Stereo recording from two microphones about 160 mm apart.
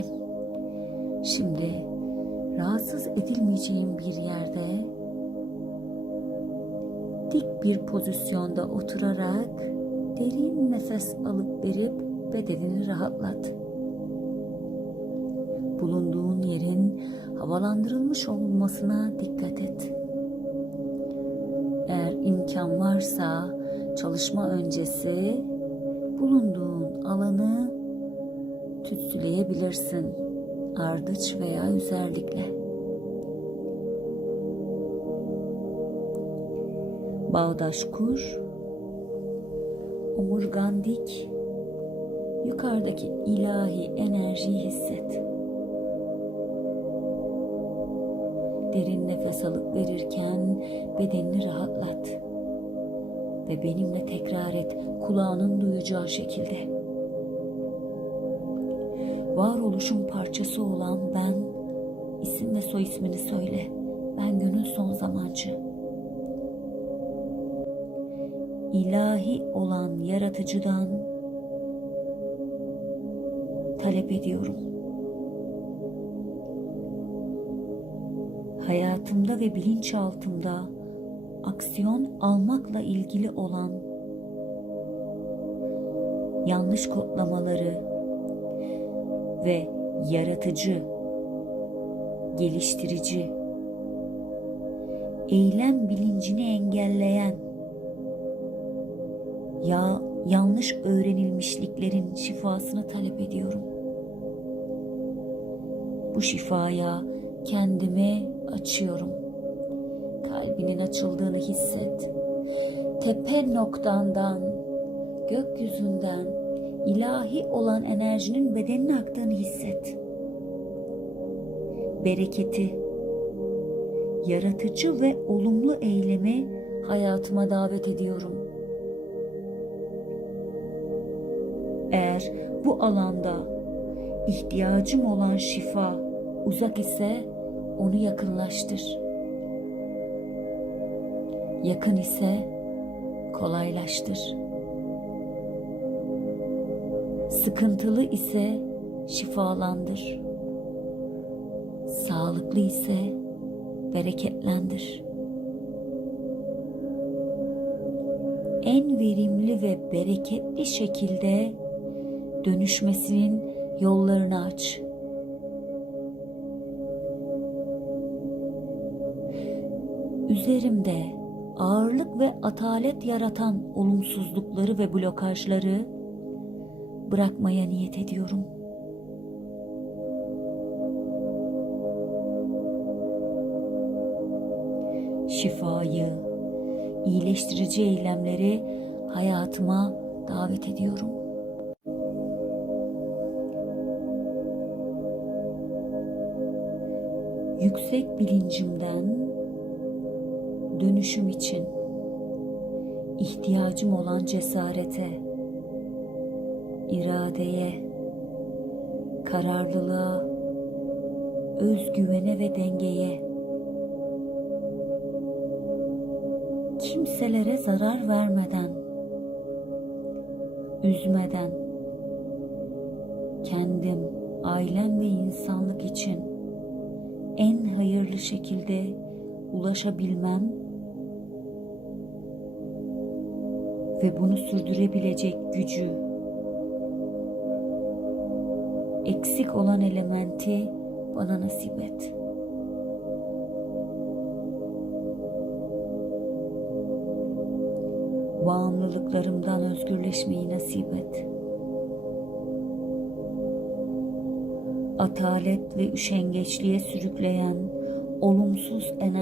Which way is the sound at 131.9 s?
45° right (ahead or behind).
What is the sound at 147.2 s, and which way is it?
Speech, 35° right (ahead or behind).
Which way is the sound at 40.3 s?
40° right (ahead or behind).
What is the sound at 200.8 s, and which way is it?
A woman's voice, 35° right (ahead or behind).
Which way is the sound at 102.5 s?
40° right (ahead or behind).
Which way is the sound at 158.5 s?
35° right (ahead or behind).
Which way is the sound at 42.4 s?
35° right (ahead or behind).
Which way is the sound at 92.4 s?
45° right (ahead or behind).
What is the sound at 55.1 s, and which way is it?
Speech, 30° right (ahead or behind).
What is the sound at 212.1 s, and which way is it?
Music, 35° right (ahead or behind).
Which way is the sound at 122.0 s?
45° right (ahead or behind).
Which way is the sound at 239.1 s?
35° right (ahead or behind).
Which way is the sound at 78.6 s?
45° right (ahead or behind).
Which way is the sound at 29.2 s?
25° right (ahead or behind).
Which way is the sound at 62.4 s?
35° right (ahead or behind).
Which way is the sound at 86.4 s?
45° right (ahead or behind).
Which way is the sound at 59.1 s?
40° right (ahead or behind).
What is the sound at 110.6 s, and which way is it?
Speech, 30° right (ahead or behind).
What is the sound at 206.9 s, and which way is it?
A woman's voice, 35° right (ahead or behind).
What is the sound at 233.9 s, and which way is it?
A woman's voice, 40° right (ahead or behind).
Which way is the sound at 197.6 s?
40° right (ahead or behind).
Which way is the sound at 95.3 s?
45° right (ahead or behind).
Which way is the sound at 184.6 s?
40° right (ahead or behind).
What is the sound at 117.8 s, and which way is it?
A woman's voice, 35° right (ahead or behind).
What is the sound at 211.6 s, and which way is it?
A woman's voice, 35° right (ahead or behind).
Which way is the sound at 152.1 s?
35° right (ahead or behind).